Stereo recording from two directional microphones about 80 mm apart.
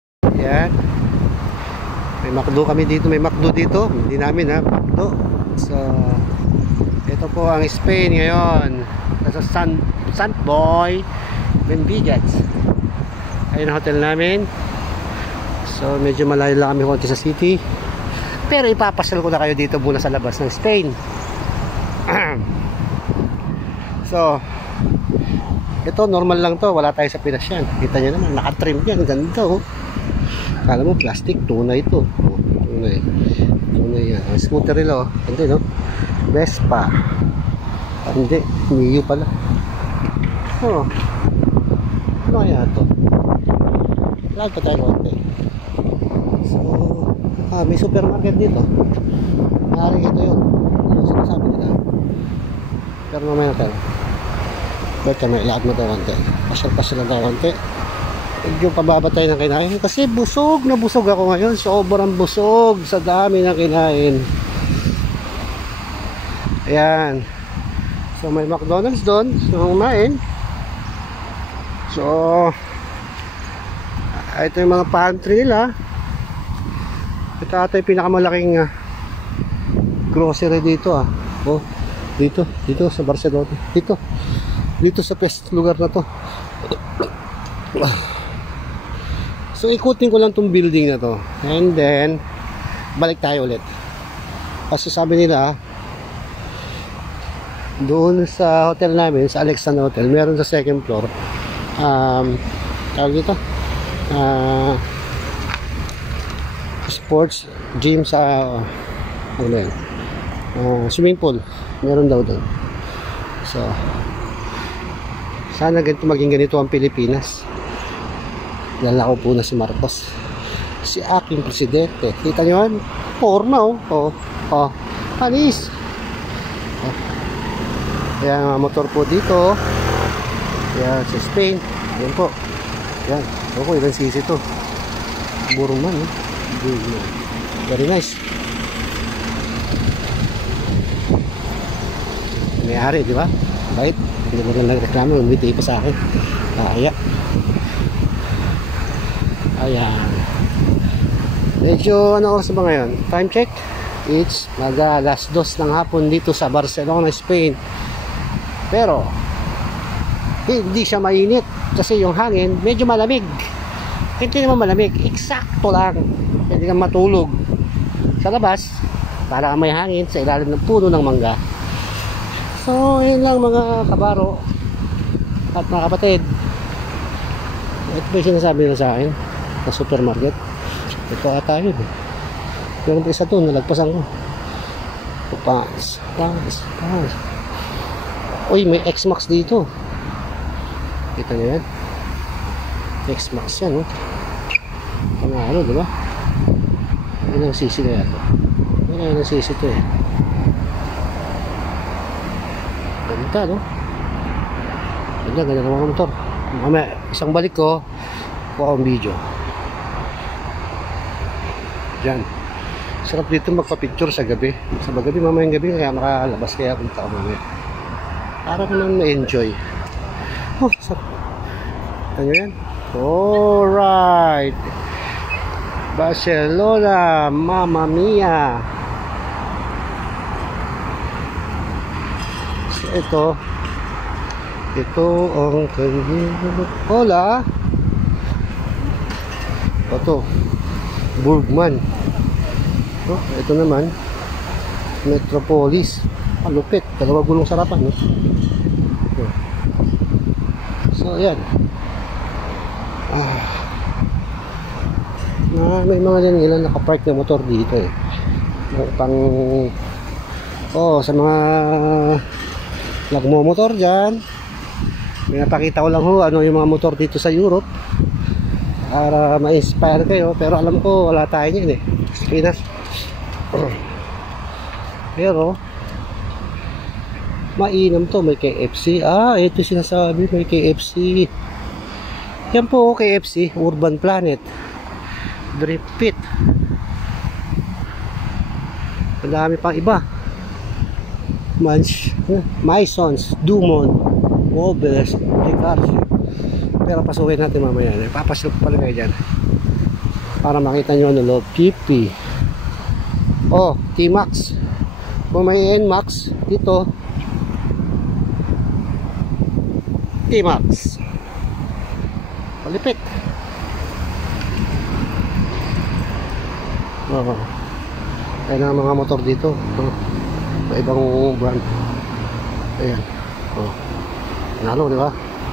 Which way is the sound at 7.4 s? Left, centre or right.
Centre.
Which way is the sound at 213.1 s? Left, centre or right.
Left.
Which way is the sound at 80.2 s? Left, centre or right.
Left.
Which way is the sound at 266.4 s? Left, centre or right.
Left.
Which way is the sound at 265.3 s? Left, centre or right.
Left.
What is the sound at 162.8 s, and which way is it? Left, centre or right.
Speech, left.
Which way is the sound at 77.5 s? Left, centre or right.
Centre.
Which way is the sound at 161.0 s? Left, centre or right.
Left.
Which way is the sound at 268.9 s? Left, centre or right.
Left.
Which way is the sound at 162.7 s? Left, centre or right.
Left.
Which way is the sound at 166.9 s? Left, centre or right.
Left.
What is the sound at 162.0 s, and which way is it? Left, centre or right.
Speech, left.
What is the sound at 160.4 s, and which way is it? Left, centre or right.
Speech, left.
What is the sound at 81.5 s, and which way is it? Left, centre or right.
Speech, left.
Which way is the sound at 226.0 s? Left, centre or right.
Centre.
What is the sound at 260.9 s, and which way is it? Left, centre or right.
Speech, left.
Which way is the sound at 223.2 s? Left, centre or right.
Centre.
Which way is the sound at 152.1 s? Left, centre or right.
Left.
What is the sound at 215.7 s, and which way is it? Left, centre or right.
Speech, left.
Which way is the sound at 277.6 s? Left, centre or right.
Left.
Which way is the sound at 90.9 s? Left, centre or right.
Left.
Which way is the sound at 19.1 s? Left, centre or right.
Left.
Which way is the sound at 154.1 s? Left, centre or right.
Left.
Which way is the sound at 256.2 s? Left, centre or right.
Left.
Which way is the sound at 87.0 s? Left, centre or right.
Left.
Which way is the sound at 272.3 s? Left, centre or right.
Left.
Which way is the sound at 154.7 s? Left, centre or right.
Left.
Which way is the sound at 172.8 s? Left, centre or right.
Left.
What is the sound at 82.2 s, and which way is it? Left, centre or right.
Speech, left.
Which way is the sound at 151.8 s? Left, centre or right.
Left.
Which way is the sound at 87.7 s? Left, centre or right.
Left.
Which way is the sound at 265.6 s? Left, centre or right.
Left.